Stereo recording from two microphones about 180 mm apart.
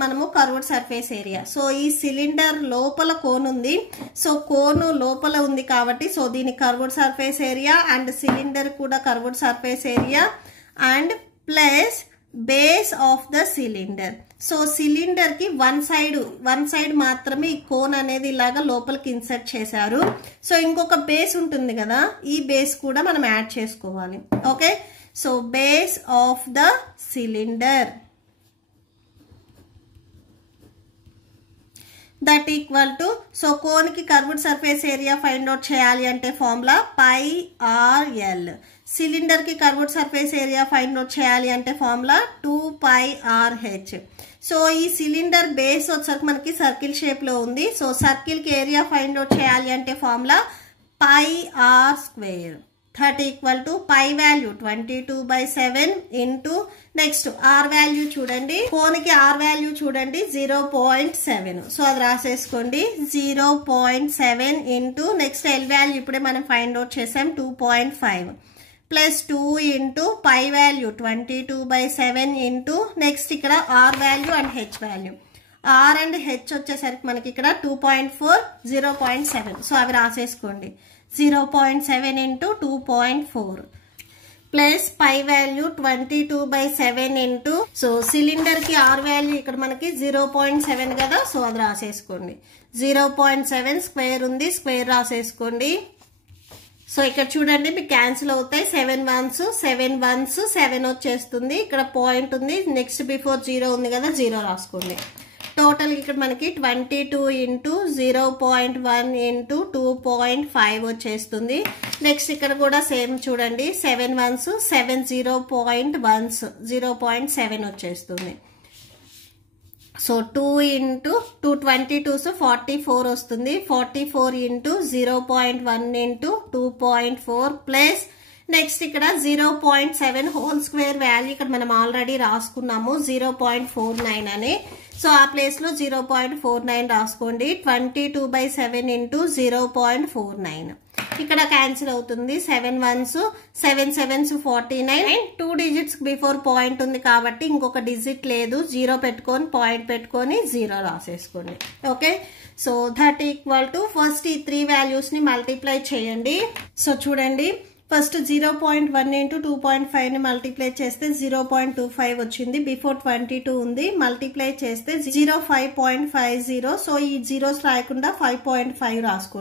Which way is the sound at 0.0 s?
55° left (ahead or behind).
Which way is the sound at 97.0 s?
55° left (ahead or behind).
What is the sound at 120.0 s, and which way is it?
A woman's voice, 65° left (ahead or behind).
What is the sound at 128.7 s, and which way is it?
A woman's voice, 55° left (ahead or behind).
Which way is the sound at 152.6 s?
65° left (ahead or behind).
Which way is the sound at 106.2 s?
55° left (ahead or behind).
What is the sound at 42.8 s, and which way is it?
A woman's voice, 65° left (ahead or behind).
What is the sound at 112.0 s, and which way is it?
A woman's voice, 50° left (ahead or behind).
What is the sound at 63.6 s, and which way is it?
Speech, 75° left (ahead or behind).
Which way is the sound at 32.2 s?
60° left (ahead or behind).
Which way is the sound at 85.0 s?
70° left (ahead or behind).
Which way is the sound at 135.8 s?
65° left (ahead or behind).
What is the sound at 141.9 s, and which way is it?
A woman's voice, 70° left (ahead or behind).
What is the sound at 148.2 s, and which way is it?
A woman's voice, 70° left (ahead or behind).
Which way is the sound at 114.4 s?
65° left (ahead or behind).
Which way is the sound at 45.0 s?
50° left (ahead or behind).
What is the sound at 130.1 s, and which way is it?
A woman's voice, 50° left (ahead or behind).